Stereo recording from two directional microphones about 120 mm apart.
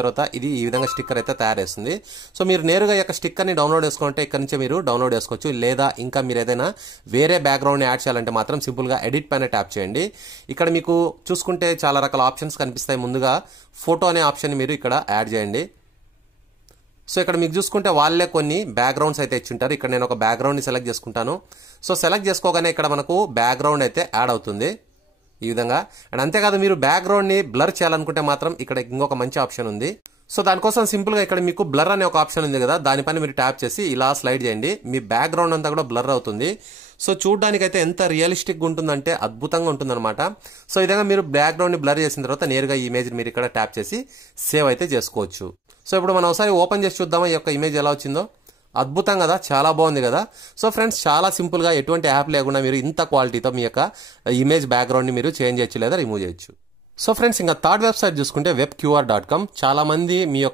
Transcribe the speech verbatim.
తర్వాత ఇది ఈ విధంగా స్టిక్కర్ అయితే తయారు చేస్తుంది. సో మీరు నేరుగా ఈ స్టిక్కర్ ని డౌన్లోడ్ చేసుకుంటే ఇక్కడ నుంచి మీరు డౌన్లోడ్ చేసుకోవచ్చు. లేదా ఇంకా మీరు ఏదైనా వేరే బ్యాక్గ్రౌండ్ ని యాడ్ చేయాలంటే మాత్రం సింపుల్ గా ఎడిట్ పైన ట్యాప్ చేయండి. ఇక్కడ మీకు చూసుకుంటే చాలా రకాల ఆప్షన్స్ కనిపిస్తాయి. ముందుగా ఫోటో అనే ఆప్షన్ మీరు ఇక్కడ యాడ్ చేయండి. సో ఇక్కడ మీకు చూసుకుంటే వాళ్ళే కొన్ని బ్యాక్గ్రౌండ్స్ అయితే ఇచ్చింటారు. ఇక్కడ నేను ఒక బ్యాక్గ్రౌండ్ ని సెలెక్ట్ చేసుకుంటాను. సో సెలెక్ట్ చేసుకోగానే ఇక్కడ మనకు బ్యాక్గ్రౌండ్ అయితే యాడ్ అవుతుంది ఈ విధంగా. అండ్ అంతేకాదు మీరు బ్యాక్గ్రౌండ్ ని బ్లర్ చేయాలనుకుంటే మాత్రం ఇక్కడ ఇంకొక మంచి ఆప్షన్ ఉంది. సో దానికోసం సింపుల్ గా ఇక్కడ మీకు బ్లర్ అనే ఒక ఆప్షన్ ఉంది కదా, దానిపైన మీరు ట్యాప్ చేసి ఇలా స్లైడ్ చేయండి. మీ బ్యాక్గ్రౌండ్ అంతా కూడా బ్లర్ అవుతుంది. సో చూడడానికి అయితే ఎంత రియలిస్టిక్ గా ఉంటుందంటే అద్భుతంగా ఉంటుందన్నమాట. సో ఈ విధంగా మీరు బ్యాక్గ్రౌండ్ ని బ్లర్ చేసిన తర్వాత నేరుగా ఈ ఇమేజ్ మీరు ఇక్కడ ట్యాప్ చేసి సేవ్ అయితే చేసుకోవచ్చు. సో ఇప్పుడు మనం ఒకసారి ఓపెన్ చేసి చూద్దామా ఈ యొక్క ఇమేజ్ ఎలా వచ్చిందో. అద్భుతం కదా, చాలా బాగుంది కదా. సో ఫ్రెండ్స్ చాలా సింపుల్ గా ఎటువంటి యాప్ లేకుండా మీరు ఇంత క్వాలిటీతో మీ యొక్క ఇమేజ్ బ్యాక్గ్రౌండ్ ని మీరు చేంజ్ చేయొచ్చు లేదా రిమూవ్ చేయొచ్చు. సో ఫ్రెండ్స్ ఇంకా థర్డ్ వెబ్సైట్ చూసుకుంటే వెబ్ క్యూఆర్ డాట్ కామ్. చాలా మంది మీ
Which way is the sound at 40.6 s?
25° right (ahead or behind).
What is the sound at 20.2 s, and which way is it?
Speech, 30° right (ahead or behind).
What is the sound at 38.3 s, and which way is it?
Speech, 45° right (ahead or behind).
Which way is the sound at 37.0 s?
90° right.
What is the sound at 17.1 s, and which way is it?
Speech, 30° right (ahead or behind).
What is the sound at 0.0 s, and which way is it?
Speech, 30° right (ahead or behind).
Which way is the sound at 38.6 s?
25° right (ahead or behind).